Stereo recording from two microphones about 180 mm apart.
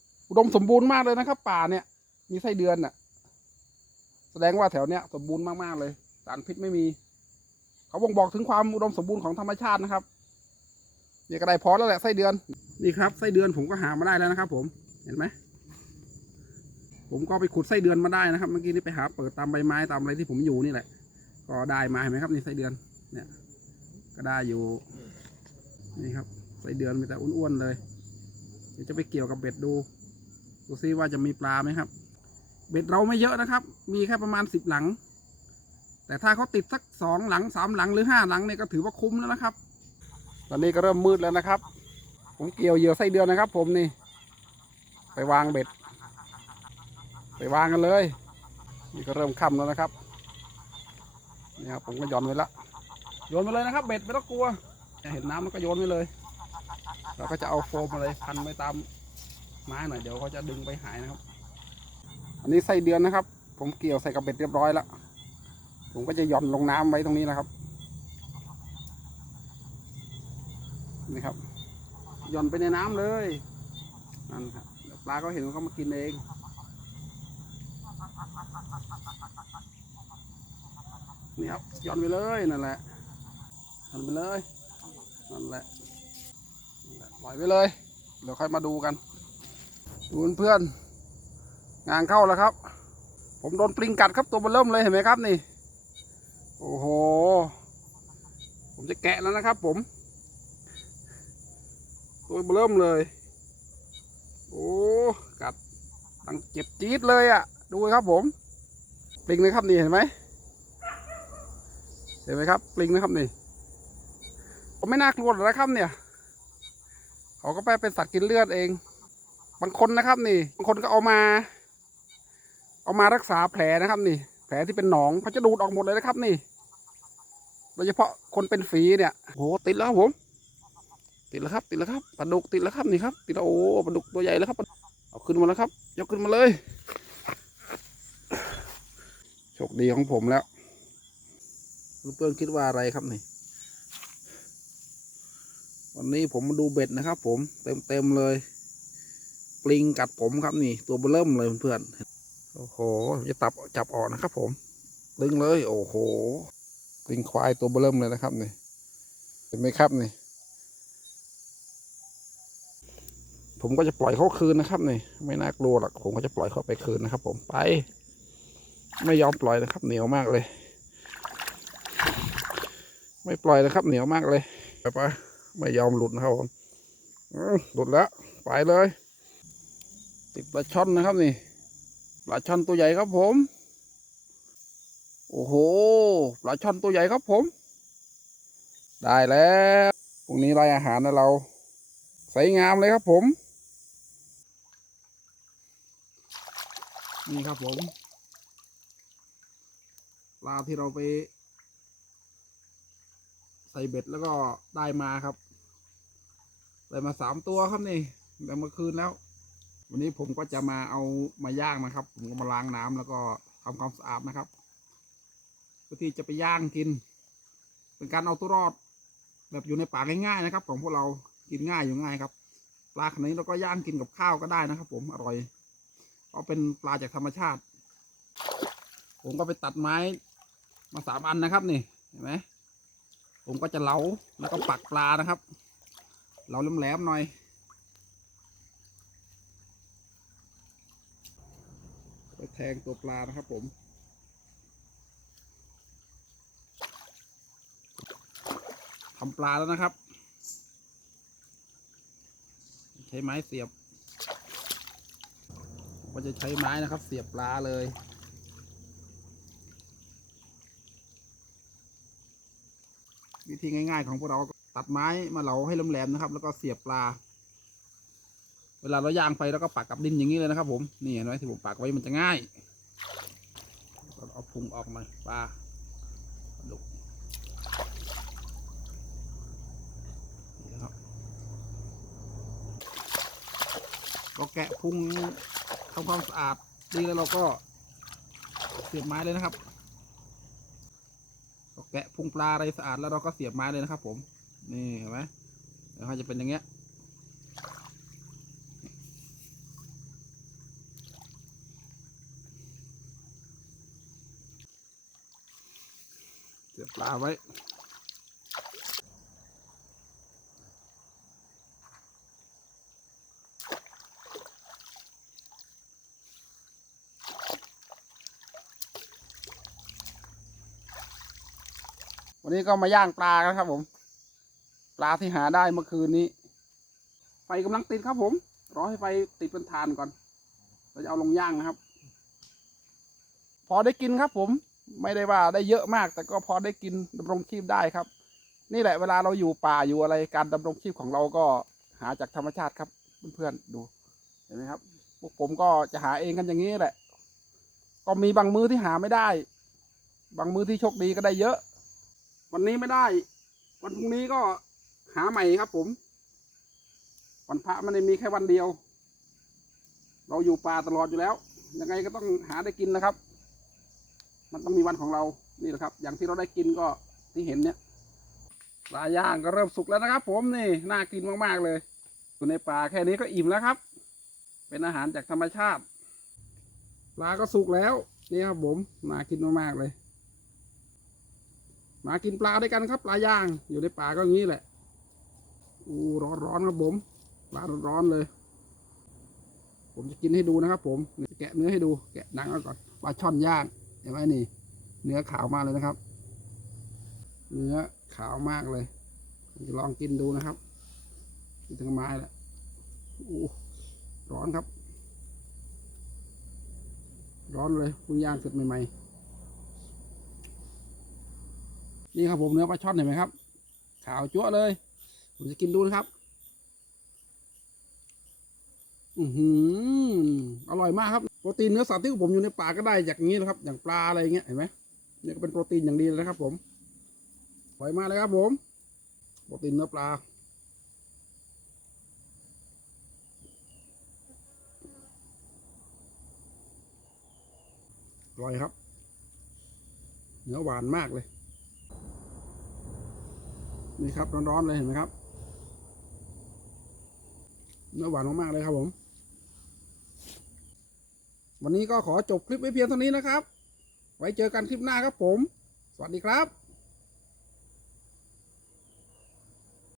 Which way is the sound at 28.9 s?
10° right (ahead or behind).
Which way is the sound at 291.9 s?
10° right (ahead or behind).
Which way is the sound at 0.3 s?
10° right (ahead or behind).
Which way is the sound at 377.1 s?
20° right (ahead or behind).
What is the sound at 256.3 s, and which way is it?
Speech, 20° left (ahead or behind).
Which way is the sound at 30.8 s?
10° right (ahead or behind).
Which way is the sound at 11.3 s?
15° right (ahead or behind).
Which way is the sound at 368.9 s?
5° left (ahead or behind).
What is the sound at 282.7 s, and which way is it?
Slosh, 25° left (ahead or behind).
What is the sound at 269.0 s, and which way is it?
Speech, 10° right (ahead or behind).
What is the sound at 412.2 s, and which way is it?
Speech, 25° right (ahead or behind).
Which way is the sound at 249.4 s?
10° right (ahead or behind).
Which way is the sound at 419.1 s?
25° right (ahead or behind).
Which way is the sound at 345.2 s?
5° right (ahead or behind).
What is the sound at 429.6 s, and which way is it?
Speech, 25° right (ahead or behind).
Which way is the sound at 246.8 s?
25° left (ahead or behind).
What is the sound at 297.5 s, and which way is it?
Trickle, 20° left (ahead or behind).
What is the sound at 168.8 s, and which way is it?
Speech, 10° right (ahead or behind).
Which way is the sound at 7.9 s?
5° right (ahead or behind).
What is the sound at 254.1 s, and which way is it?
Drip, 20° left (ahead or behind).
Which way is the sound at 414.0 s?
25° right (ahead or behind).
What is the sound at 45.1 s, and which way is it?
Speech, 10° right (ahead or behind).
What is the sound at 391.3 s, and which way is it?
Speech, 20° right (ahead or behind).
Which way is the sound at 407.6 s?
25° right (ahead or behind).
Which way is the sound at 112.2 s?
15° right (ahead or behind).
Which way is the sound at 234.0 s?
25° left (ahead or behind).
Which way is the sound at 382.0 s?
20° right (ahead or behind).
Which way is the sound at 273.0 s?
25° left (ahead or behind).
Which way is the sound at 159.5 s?
Centre (ahead or behind).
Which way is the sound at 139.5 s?
Centre (ahead or behind).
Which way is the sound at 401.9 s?
20° right (ahead or behind).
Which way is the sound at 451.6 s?
20° right (ahead or behind).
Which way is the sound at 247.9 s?
25° left (ahead or behind).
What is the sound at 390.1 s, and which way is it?
Speech, 20° right (ahead or behind).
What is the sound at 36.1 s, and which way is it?
Speech, 10° right (ahead or behind).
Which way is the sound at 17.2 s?
10° right (ahead or behind).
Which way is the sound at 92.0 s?
15° right (ahead or behind).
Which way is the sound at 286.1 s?
20° left (ahead or behind).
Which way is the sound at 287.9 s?
25° left (ahead or behind).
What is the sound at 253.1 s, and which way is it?
Speech, 5° right (ahead or behind).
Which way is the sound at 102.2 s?
5° right (ahead or behind).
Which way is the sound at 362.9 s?
Centre (ahead or behind).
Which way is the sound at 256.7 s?
5° right (ahead or behind).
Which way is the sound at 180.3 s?
Centre (ahead or behind).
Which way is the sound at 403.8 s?
20° right (ahead or behind).